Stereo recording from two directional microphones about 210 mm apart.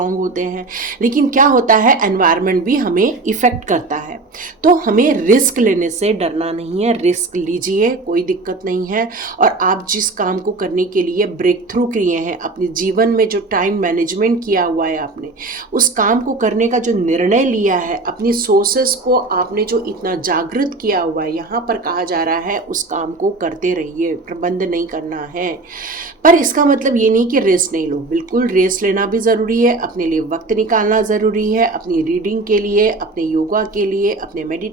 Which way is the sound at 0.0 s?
40° right (ahead or behind).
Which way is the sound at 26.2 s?
40° right (ahead or behind).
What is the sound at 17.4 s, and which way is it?
Speech, 35° right (ahead or behind).